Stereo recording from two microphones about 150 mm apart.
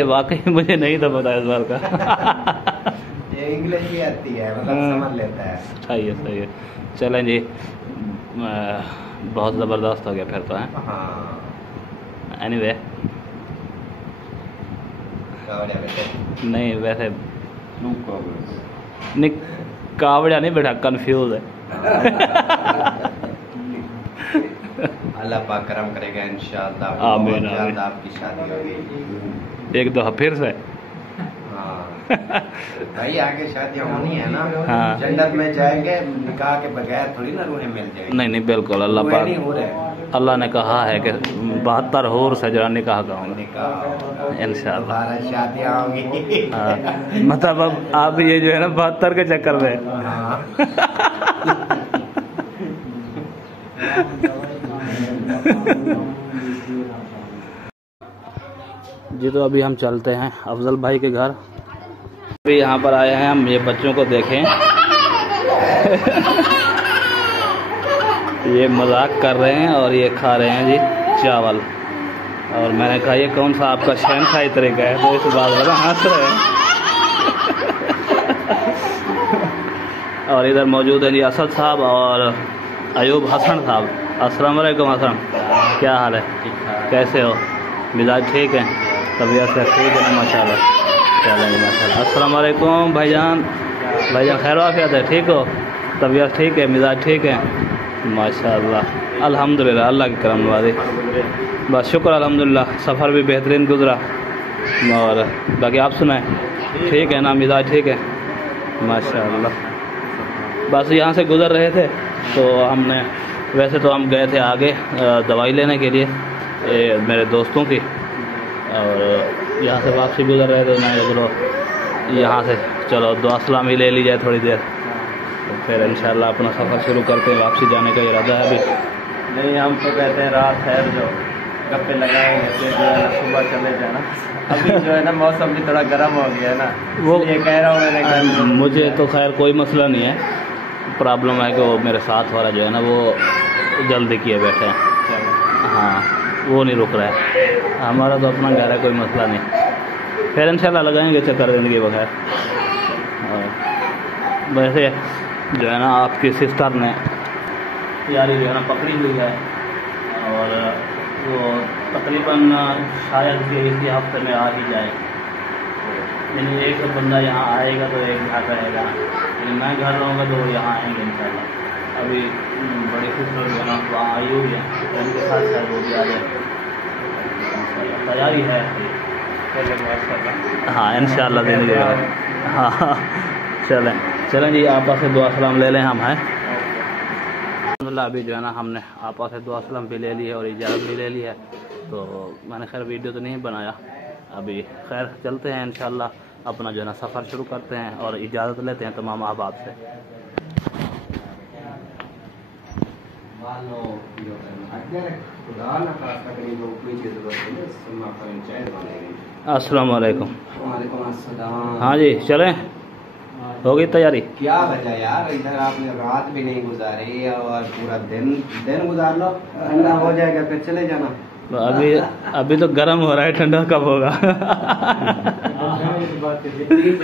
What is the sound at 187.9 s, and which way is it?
Speech, 15° right (ahead or behind).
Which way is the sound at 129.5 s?
15° right (ahead or behind).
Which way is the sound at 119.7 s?
25° left (ahead or behind).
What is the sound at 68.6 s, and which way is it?
A man's voice, 5° right (ahead or behind).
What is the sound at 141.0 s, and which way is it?
A man's voice, 5° left (ahead or behind).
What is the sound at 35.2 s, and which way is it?
A man's voice, 15° right (ahead or behind).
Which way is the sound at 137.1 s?
Centre (ahead or behind).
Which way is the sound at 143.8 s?
10° left (ahead or behind).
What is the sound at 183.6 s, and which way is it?
Speech, 15° right (ahead or behind).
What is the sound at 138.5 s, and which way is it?
A man's voice, 25° left (ahead or behind).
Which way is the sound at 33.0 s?
20° right (ahead or behind).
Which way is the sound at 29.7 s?
Centre (ahead or behind).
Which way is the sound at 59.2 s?
20° right (ahead or behind).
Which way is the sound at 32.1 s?
Centre (ahead or behind).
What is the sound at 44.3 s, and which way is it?
A man's voice, 5° right (ahead or behind).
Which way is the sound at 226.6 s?
10° right (ahead or behind).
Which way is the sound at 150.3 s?
10° left (ahead or behind).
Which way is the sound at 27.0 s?
Centre (ahead or behind).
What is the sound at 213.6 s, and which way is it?
A man's voice, 5° right (ahead or behind).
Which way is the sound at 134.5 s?
25° left (ahead or behind).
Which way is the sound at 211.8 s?
5° right (ahead or behind).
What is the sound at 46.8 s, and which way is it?
A man's voice, 20° right (ahead or behind).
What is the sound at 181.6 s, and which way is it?
Speech, 15° right (ahead or behind).